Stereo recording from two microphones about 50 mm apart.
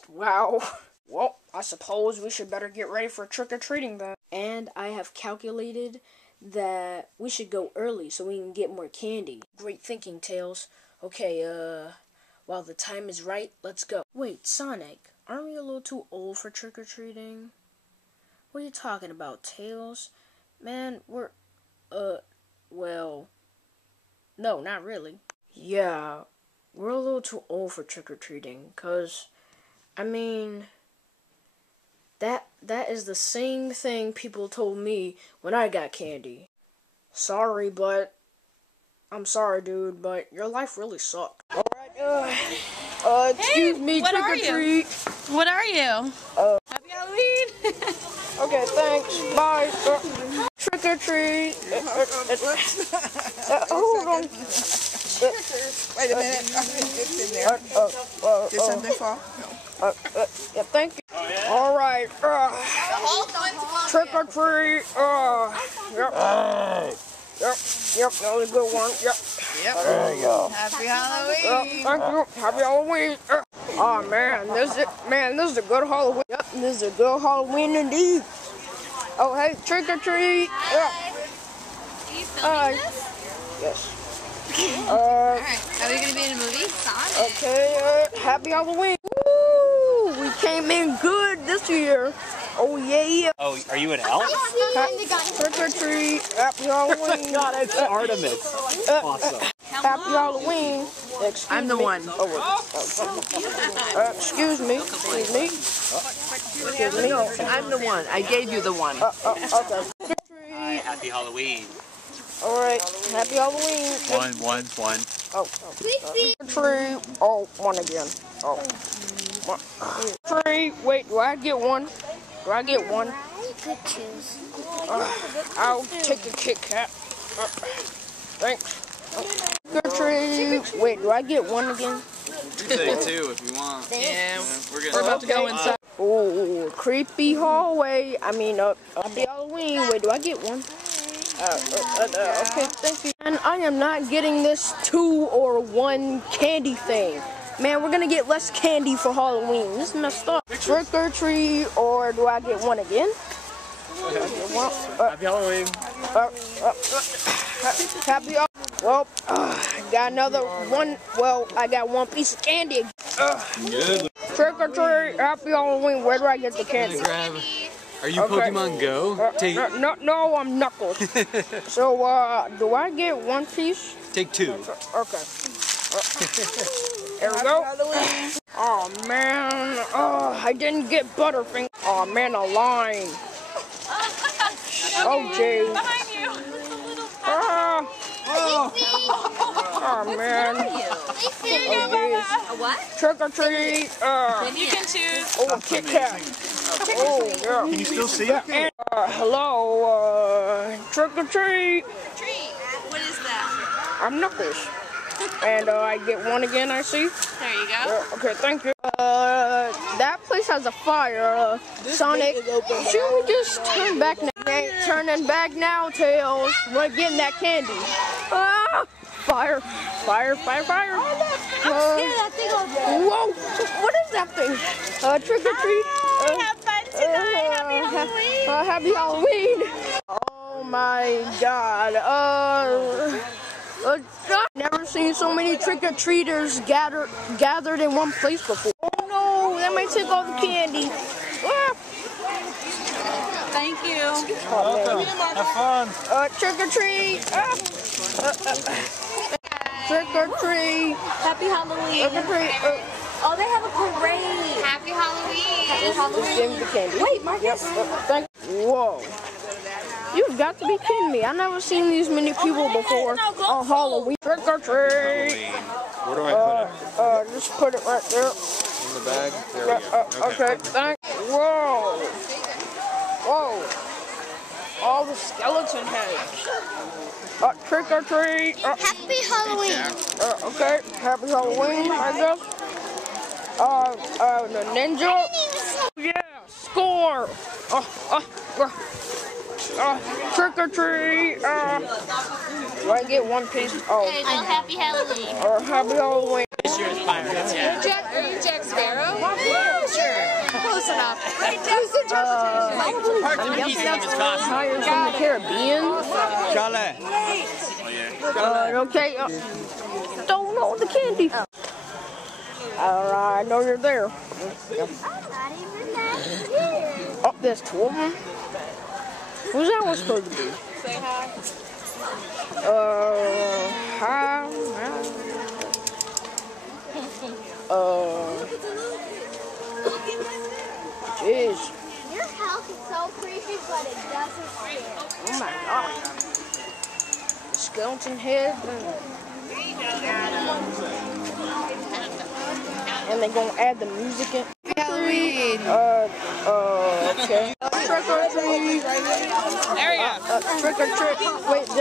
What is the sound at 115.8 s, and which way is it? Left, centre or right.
Speech, right.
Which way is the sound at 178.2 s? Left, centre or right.
Centre.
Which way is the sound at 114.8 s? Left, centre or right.
Centre.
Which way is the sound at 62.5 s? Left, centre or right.
Centre.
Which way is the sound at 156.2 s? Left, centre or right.
Centre.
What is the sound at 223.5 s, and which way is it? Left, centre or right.
Speech, centre.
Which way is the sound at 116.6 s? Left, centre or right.
Centre.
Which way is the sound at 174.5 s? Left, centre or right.
Centre.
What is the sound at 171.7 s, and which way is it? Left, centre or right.
Speech, left.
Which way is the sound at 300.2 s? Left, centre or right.
Right.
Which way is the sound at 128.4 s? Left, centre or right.
Left.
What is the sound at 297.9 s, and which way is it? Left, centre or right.
A woman's voice, left.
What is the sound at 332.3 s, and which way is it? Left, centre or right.
Children playing, right.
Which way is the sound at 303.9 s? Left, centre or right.
Centre.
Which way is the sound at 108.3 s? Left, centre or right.
Centre.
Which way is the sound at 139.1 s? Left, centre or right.
Left.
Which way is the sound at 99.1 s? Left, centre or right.
Left.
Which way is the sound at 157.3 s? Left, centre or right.
Left.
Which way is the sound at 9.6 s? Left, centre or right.
Centre.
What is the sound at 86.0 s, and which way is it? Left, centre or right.
Speech, centre.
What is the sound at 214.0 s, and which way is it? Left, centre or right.
Speech, centre.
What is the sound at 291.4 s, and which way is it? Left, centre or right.
Speech, centre.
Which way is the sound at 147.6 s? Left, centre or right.
Centre.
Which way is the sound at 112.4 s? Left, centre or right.
Centre.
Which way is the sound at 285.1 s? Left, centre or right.
Right.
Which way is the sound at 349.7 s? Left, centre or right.
Centre.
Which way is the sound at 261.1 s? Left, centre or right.
Centre.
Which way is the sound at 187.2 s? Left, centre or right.
Centre.